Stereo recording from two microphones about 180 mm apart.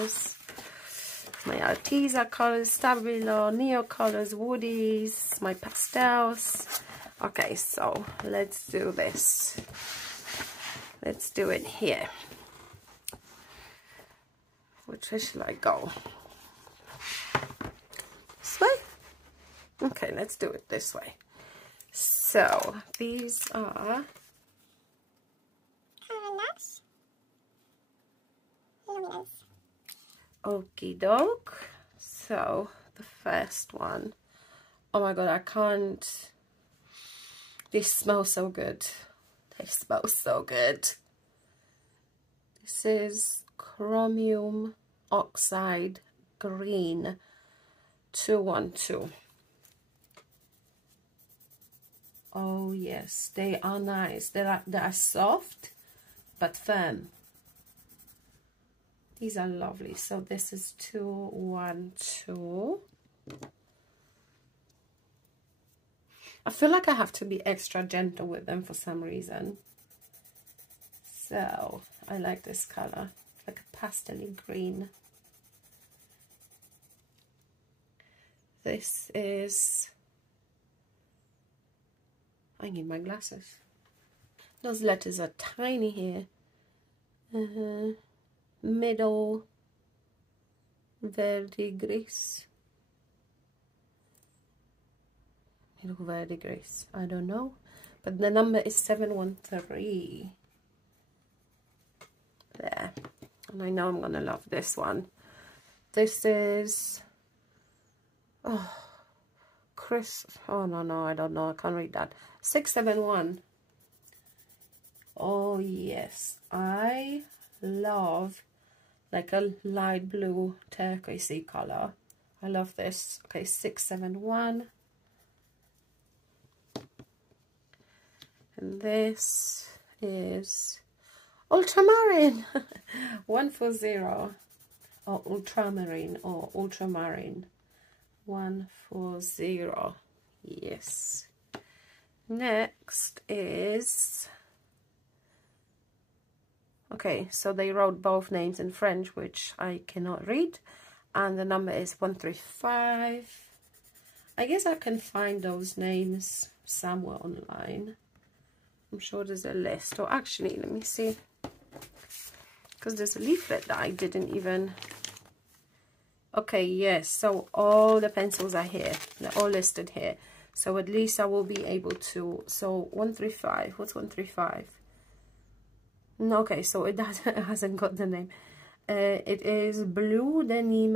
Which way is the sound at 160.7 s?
15° left (ahead or behind).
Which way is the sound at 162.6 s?
5° right (ahead or behind).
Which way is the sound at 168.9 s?
Centre (ahead or behind).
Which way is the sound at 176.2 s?
15° right (ahead or behind).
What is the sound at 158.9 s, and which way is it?
Speech, 35° right (ahead or behind).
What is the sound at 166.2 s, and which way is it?
A woman's voice, 5° right (ahead or behind).